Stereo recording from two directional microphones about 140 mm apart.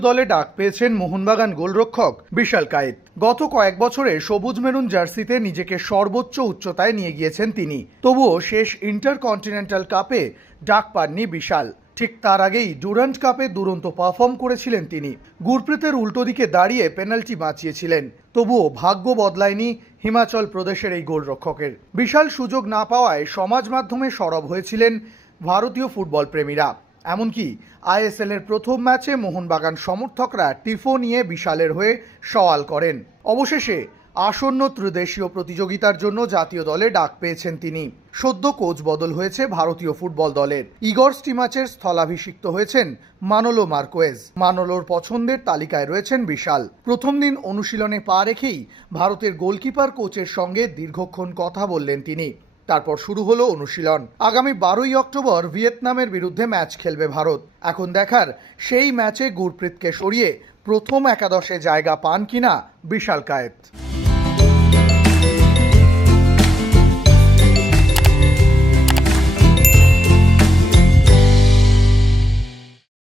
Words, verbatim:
দলে ডাক পেয়েছেন মোহনবাগান গোলরক্ষক বিশাল কায়েত। গত কয়েক বছরে সবুজ মেরুন জার্সিতে নিজেকে সর্বোচ্চ উচ্চতায় নিয়ে গিয়েছেন তিনি। তবুও শেষ ইন্টারকন্টিনেন্টাল কাপে ডাক পাননি বিশাল। ঠিক তার আগেই ডুরান্ট কাপে দুরন্ত পারফর্ম করেছিলেন তিনি। গুরপ্রীতের উল্টো দিকে দাঁড়িয়ে পেনাল্টি বাঁচিয়েছিলেন। তবুও ভাগ্য বদলায়নি হিমাচল প্রদেশের এই গোলরক্ষকের। বিশাল সুযোগ না পাওয়ায় সমাজ মাধ্যমে সরব হয়েছিলেন ভারতীয় ফুটবল প্রেমীরা। এমনকি আইএসএল এর প্রথম ম্যাচে মোহনবাগান সমর্থকরা টিফো নিয়ে বিশালের হয়ে সওয়াল করেন। অবশেষে আসন্ন ত্রিদেশীয় প্রতিযোগিতার জন্য জাতীয় দলে ডাক পেয়েছেন তিনি। সদ্য কোচ বদল হয়েছে ভারতীয় ফুটবল দলের। ইগর স্টিমাচের স্থলাভিষিক্ত হয়েছেন মানোলো মার্কোয়েজ। মানোলোর পছন্দের তালিকায় রয়েছেন বিশাল। প্রথম দিন অনুশীলনে পা রেখেই ভারতের গোলকিপার কোচের সঙ্গে দীর্ঘক্ষণ কথা বললেন তিনি। তারপর শুরু হলো অনুশীলন। আগামী বারোই অক্টোবর ভিয়েতনামের বিরুদ্ধে ম্যাচ খেলবে ভারত। এখন দেখার সেই ম্যাচে গুরপ্রীতকে সরিয়ে প্রথম একাদশে জায়গা পান কিনা বিশাল কায়েত।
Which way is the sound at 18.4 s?
20° right (ahead or behind).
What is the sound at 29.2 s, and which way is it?
Speech, 5° right (ahead or behind).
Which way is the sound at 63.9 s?
Centre (ahead or behind).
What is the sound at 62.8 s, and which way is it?
Speech, 20° right (ahead or behind).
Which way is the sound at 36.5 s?
25° right (ahead or behind).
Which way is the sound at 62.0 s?
40° right (ahead or behind).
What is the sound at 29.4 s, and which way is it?
Speech, 20° right (ahead or behind).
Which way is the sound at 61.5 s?
15° right (ahead or behind).